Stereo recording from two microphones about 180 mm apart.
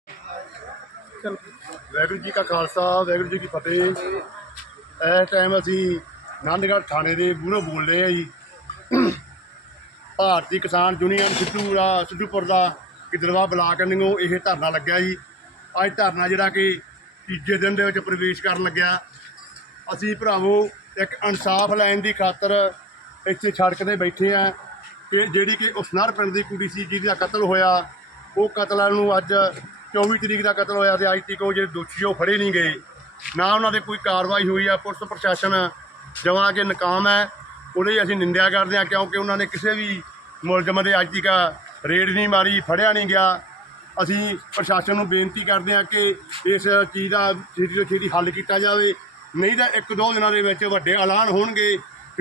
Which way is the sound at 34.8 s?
5° left (ahead or behind).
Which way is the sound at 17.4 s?
55° left (ahead or behind).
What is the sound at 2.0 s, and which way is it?
A man's voice, 15° left (ahead or behind).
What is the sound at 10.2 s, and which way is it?
A man's voice, 25° left (ahead or behind).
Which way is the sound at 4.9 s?
20° left (ahead or behind).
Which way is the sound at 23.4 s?
25° left (ahead or behind).